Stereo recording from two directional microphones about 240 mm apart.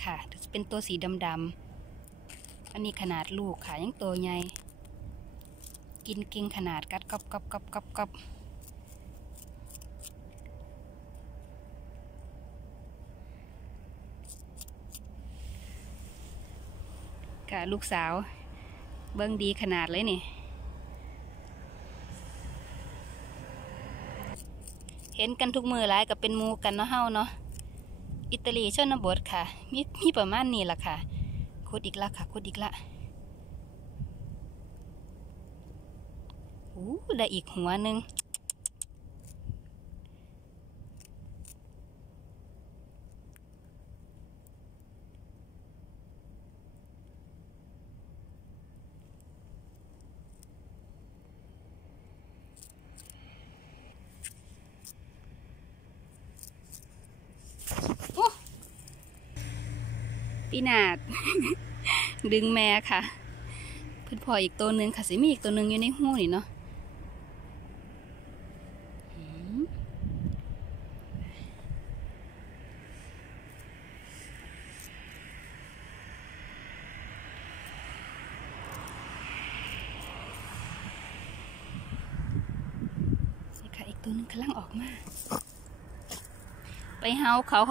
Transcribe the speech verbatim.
ค่ะเป็นตัวสีดำๆอันนี้ขนาดลูกค่ะยังตัวใหญ่กินเก่งขนาดกัดกบกบกบกบกบค่ะลูกสาวเบิ้งดีขนาดเลยนี่เห็นกันทุกมือหลายกับเป็นมูกันเนาะเฮาเนาะอิตาลีชนบทค่ะมีมีประมาณนี้ล่ะค่ะคุดอีกละค่ะคุดอีกละอู้ได้อีกหัวหนึ่งปีนาด ดึงแม่ค่ะเพื่อนพออีกตัวหนึ่งค่ะสิมีอีกตัวหนึ่งอยู่ในหูนี่เนาะนี่ค่ะอีกตัวหนึ่งกำลังออกมาไปเฮาเขา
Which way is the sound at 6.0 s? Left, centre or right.
Centre.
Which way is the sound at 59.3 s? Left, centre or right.
Left.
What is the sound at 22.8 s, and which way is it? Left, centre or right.
Vehicle, right.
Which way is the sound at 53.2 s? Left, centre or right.
Left.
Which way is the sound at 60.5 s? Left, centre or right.
Centre.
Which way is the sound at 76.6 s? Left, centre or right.
Right.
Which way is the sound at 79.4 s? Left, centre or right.
Left.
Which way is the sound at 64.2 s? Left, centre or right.
Centre.